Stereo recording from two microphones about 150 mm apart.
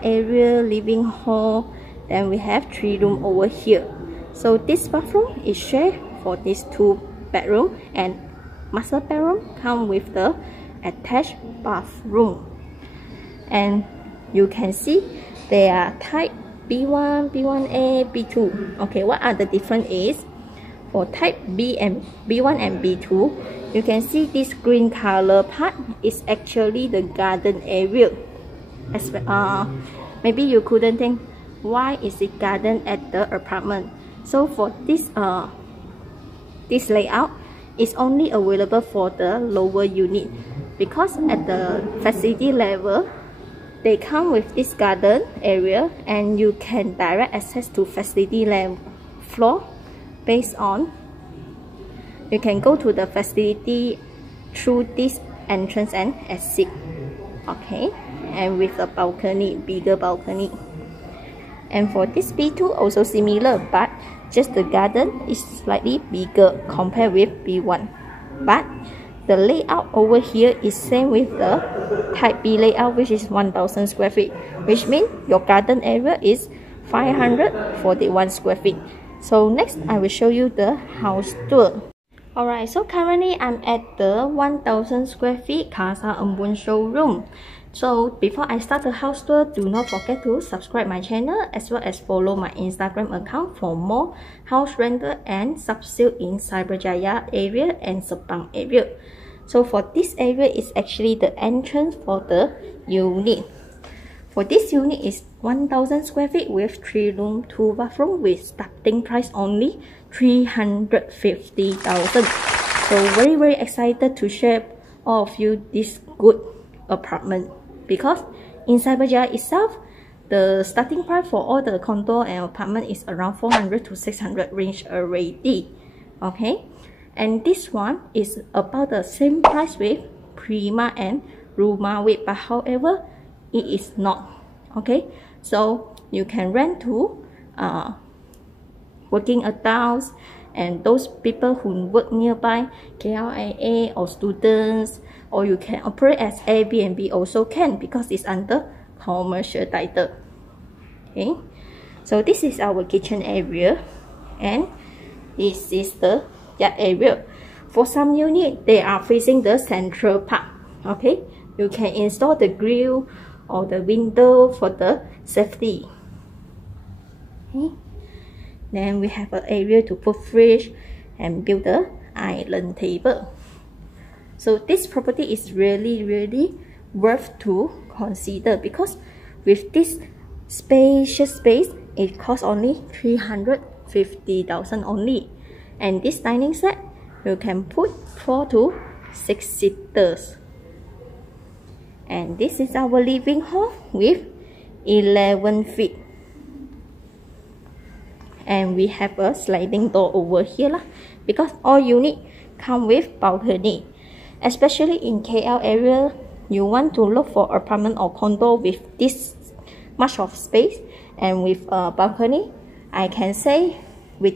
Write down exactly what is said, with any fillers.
area, living hall. Then we have three rooms over here. So this bathroom is shared for these two bedrooms, and master bedroom come with the attached bathroom. And you can see they are type B one, B one A, B two. Okay, what are the difference is for type B and B one and B two, you can see this green color part is actually the garden area. As uh, maybe you couldn't think why is it garden at the apartment. So for this uh this layout is only available for the lower unit, because at the facility level they come with this garden area and you can direct access to facility level floor. Based on, you can go to the facility through this entrance and exit. Okay, and with a balcony, bigger balcony. And for this B two also similar, but just the garden is slightly bigger compared with B one. But the layout over here is same with the type B layout, which is one thousand square feet, which means your garden area is five hundred forty-one square feet. So next I will show you the house tour. Alright, so currently I'm at the one thousand square feet Casa Embun showroom. So before I start the house tour, do not forget to subscribe my channel as well as follow my Instagram account for more house rental and sub-sale in Cyberjaya area and Sepang area. So for this area is actually the entrance for the unit. For this unit is one thousand square feet with three room, two bathroom with starting price only three hundred fifty thousand. So very very excited to share all of you this good apartment, because in Cyberjaya itself the starting price for all the condo and apartment is around four hundred to six hundred range already. Okay, and this one is about the same price with Prima and RumaWave, but however it is not. Okay, so you can rent to uh, working adults and those people who work nearby, K L I A or students, or you can operate as Airbnb also can, because it's under commercial title. Okay, so this is our kitchen area and this is the yard area. For some unit they are facing the central part. Okay, you can install the grill or the window for the safety. Okay. Then we have an area to put fridge and build the island table. So this property is really really worth to consider, because with this spacious space it costs only three hundred fifty thousand only, and this dining set you can put four to six seaters. And this is our living hall with eleven feet. And we have a sliding door over here lah, because all unit come with balcony. Especially in K L area, you want to look for apartment or condo with this much of space and with a balcony. I can say with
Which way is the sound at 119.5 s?
10° right (ahead or behind).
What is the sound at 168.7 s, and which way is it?
A woman's voice, 5° right (ahead or behind).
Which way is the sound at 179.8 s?
Centre (ahead or behind).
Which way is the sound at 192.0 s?
5° right (ahead or behind).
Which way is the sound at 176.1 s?
5° right (ahead or behind).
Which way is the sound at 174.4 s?
10° right (ahead or behind).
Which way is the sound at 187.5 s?
Centre (ahead or behind).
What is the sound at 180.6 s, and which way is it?
A woman's voice, 20° right (ahead or behind).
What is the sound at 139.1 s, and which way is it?
A woman's voice, 5° right (ahead or behind).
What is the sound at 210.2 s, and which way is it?
A woman's voice, 15° right (ahead or behind).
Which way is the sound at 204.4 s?
15° right (ahead or behind).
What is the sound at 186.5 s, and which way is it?
A woman's voice, centre (ahead or behind).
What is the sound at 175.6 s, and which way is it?
A woman's voice, 15° right (ahead or behind).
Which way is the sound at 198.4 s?
Centre (ahead or behind).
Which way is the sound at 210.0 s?
Centre (ahead or behind).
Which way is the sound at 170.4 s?
10° right (ahead or behind).